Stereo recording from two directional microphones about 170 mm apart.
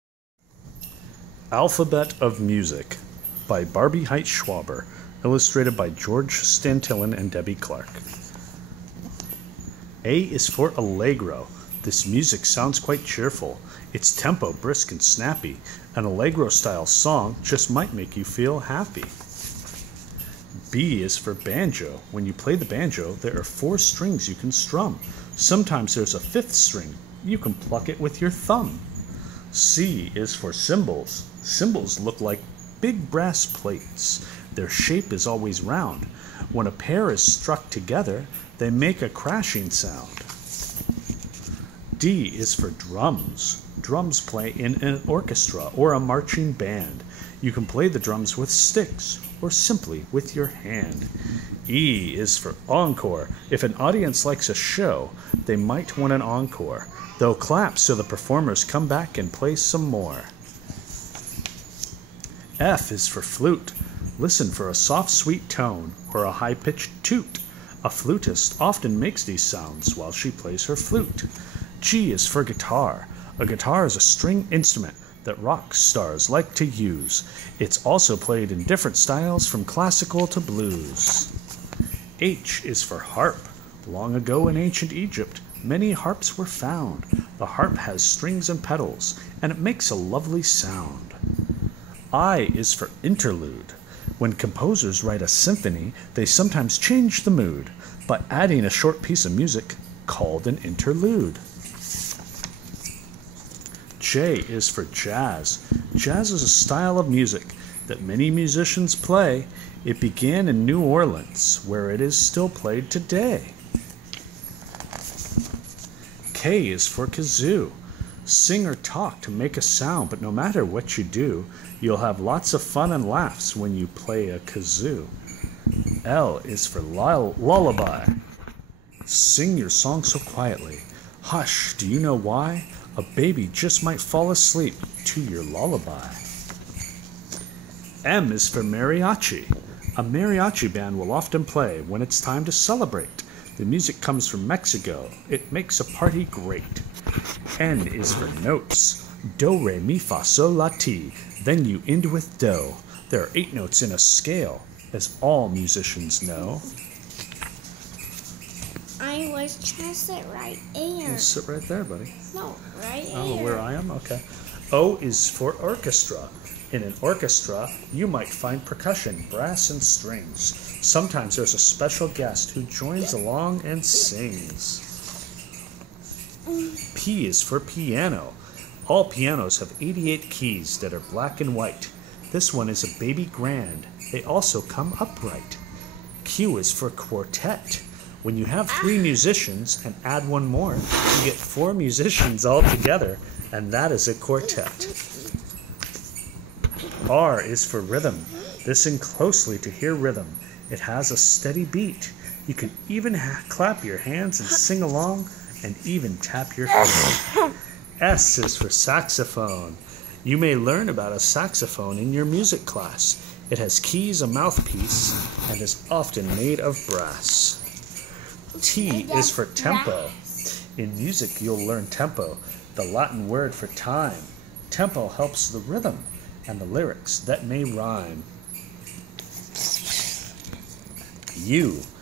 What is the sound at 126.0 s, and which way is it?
Speech, 5° right (ahead or behind).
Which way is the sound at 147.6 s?
15° right (ahead or behind).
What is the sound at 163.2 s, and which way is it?
Speech, 5° left (ahead or behind).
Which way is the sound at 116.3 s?
Centre (ahead or behind).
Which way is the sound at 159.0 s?
40° right (ahead or behind).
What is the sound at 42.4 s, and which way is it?
Speech, 5° left (ahead or behind).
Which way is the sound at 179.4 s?
30° right (ahead or behind).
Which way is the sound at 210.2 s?
40° right (ahead or behind).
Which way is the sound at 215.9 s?
45° right (ahead or behind).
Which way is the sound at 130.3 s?
15° right (ahead or behind).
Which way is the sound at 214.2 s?
35° right (ahead or behind).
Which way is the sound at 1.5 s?
5° right (ahead or behind).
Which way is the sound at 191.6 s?
40° right (ahead or behind).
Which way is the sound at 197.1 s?
5° right (ahead or behind).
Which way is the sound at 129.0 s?
55° right (ahead or behind).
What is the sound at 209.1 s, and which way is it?
Speech, 25° right (ahead or behind).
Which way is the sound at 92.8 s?
10° right (ahead or behind).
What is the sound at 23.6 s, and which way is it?
Speech, 10° left (ahead or behind).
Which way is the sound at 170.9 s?
40° right (ahead or behind).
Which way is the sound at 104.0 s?
5° right (ahead or behind).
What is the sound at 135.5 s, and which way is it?
Speech, 20° right (ahead or behind).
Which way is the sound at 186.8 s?
40° right (ahead or behind).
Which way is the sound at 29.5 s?
5° right (ahead or behind).